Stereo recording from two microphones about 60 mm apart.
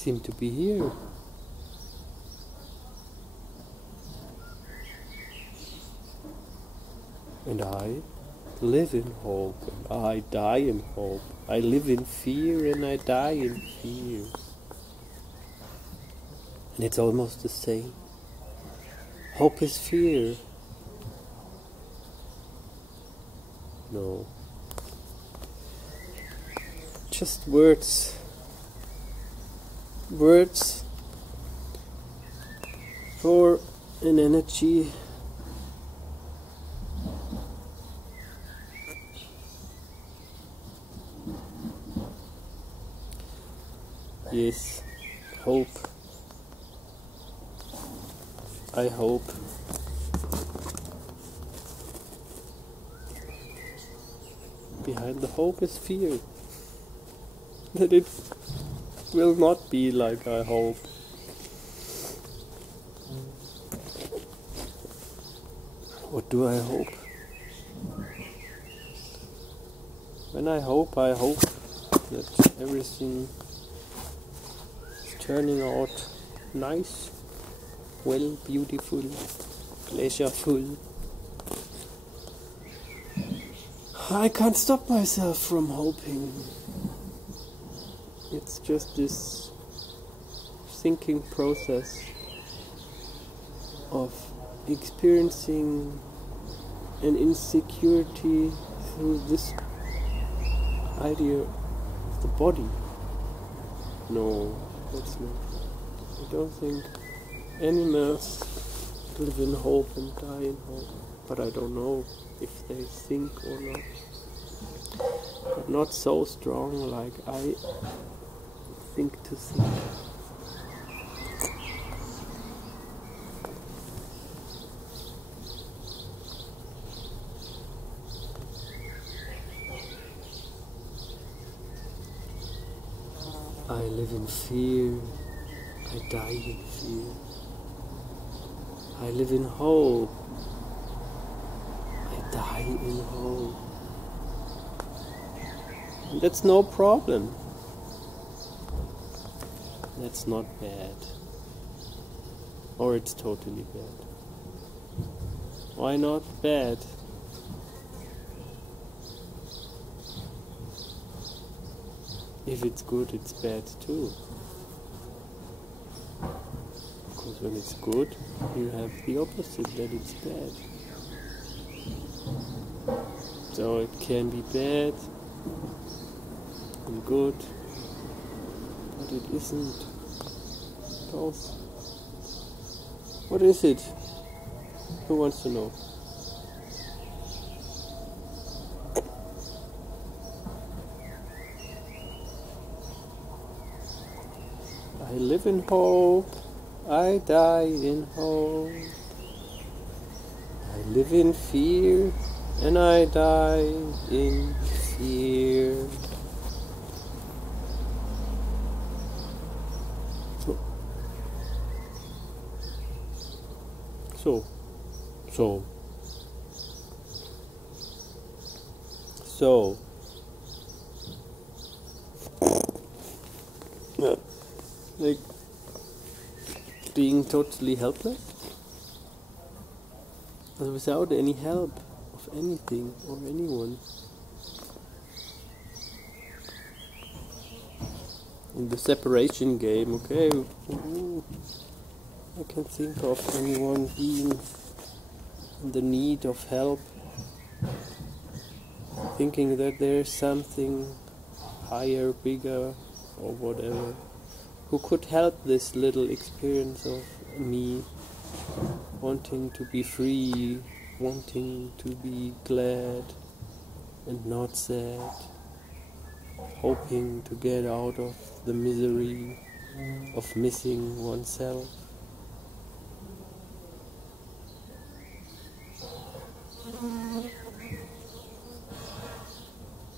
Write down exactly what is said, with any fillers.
Seem to be here. And I live in hope, and I die in hope. I live in fear, and I die in fear. And it's almost the same. Hope is fear. No. Just words. Words for an energy yes, hope. I hope behind the hope is fear that it will not be like I hope. What do I hope? When I hope, I hope that everything is turning out nice, well, beautiful, pleasureful. I can't stop myself from hoping. It's just this thinking process of experiencing an insecurity through this idea of the body. No, that's not. I don't think animals live in hope and die in hope, but I don't know if they think or not. But not so strong like I think to think. I live in fear, I die in fear. I live in hope, I die in hope. And that's no problem. That's not bad. Or it's totally bad. Why not bad? If it's good, it's bad too. Because when it's good, you have the opposite, that it's bad. So it can be bad and good, but it isn't both. What is it? Who wants to know? I live in hope, I die in hope. I live in fear, and I die in fear. So, so, so, so. Like being totally helpless, without any help of anything or anyone. In the separation game, okay, ooh, I can't think of anyone being in the need of help, thinking that there's something higher, bigger, or whatever, who could help this little experience of me wanting to be free, wanting to be glad and not sad, hoping to get out of the misery of missing oneself.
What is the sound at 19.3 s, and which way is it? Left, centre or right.
Speech, centre.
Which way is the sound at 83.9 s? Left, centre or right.
Centre.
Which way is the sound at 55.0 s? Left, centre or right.
Centre.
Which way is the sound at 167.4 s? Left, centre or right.
Centre.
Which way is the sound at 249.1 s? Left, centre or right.
Centre.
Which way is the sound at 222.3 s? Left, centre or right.
Centre.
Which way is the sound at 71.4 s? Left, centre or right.
Centre.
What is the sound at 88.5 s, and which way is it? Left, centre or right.
Speech, centre.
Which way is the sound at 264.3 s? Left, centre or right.
Centre.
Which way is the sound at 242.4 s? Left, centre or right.
Centre.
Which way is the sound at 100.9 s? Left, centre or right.
Centre.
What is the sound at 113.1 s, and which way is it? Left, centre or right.
Speech, centre.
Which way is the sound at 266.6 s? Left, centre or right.
Centre.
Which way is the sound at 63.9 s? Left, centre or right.
Centre.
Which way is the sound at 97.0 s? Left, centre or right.
Centre.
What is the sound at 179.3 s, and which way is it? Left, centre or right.
Speech, centre.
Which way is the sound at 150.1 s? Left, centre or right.
Centre.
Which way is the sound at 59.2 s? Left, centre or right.
Centre.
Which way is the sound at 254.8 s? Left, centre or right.
Centre.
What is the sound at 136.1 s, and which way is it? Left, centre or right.
Speech, centre.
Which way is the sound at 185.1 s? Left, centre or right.
Centre.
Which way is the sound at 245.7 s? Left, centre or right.
Centre.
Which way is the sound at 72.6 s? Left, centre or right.
Centre.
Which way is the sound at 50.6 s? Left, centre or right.
Centre.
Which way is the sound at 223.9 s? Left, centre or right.
Centre.